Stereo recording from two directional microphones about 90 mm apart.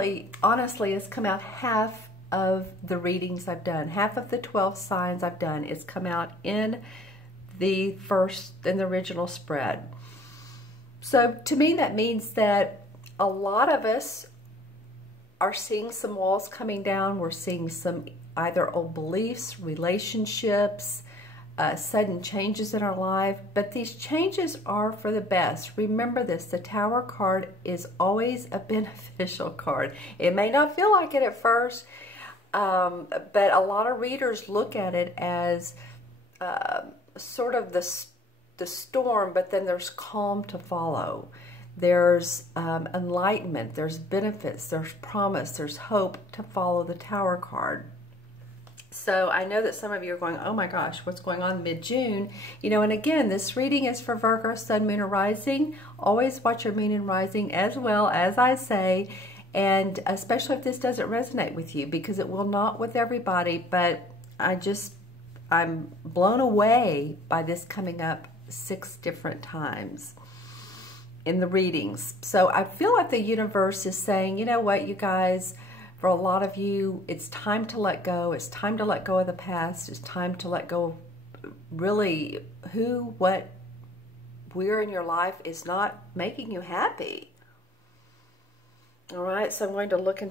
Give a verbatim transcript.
It honestly has come out half of the readings I've done. Half of the twelve signs I've done is come out in the first, in the original spread. So to me that means that a lot of us are seeing some walls coming down. We're seeing some either old beliefs, relationships, uh, sudden changes in our life, but these changes are for the best. Remember this, the Tower card is always a beneficial card. It may not feel like it at first, um, but a lot of readers look at it as uh, sort of the, the storm, but then there's calm to follow. There's um, enlightenment, there's benefits, there's promise, there's hope to follow the Tower card. So I know that some of you are going, oh my gosh, what's going on mid-June? You know, and again, this reading is for Virgo, Sun, Moon, or Rising. Always watch your Moon and Rising as well, as I say, and especially if this doesn't resonate with you, because it will not with everybody, but I just, I'm blown away by this coming up six different times in the readings. So I feel like the universe is saying, you know what, you guys, for a lot of you, it's time to let go. It's time to let go of the past. It's time to let go of really who, what, where in your life is not making you happy. All right, so I'm going to look and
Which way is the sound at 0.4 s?
25° left (ahead or behind).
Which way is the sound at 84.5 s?
30° left (ahead or behind).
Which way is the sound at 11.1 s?
40° left (ahead or behind).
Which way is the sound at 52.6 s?
15° left (ahead or behind).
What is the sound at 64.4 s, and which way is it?
Speech, 40° left (ahead or behind).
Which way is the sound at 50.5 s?
55° left (ahead or behind).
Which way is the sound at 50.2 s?
30° left (ahead or behind).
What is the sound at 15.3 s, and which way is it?
Speech, 30° left (ahead or behind).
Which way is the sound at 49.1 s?
15° left (ahead or behind).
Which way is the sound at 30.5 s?
40° left (ahead or behind).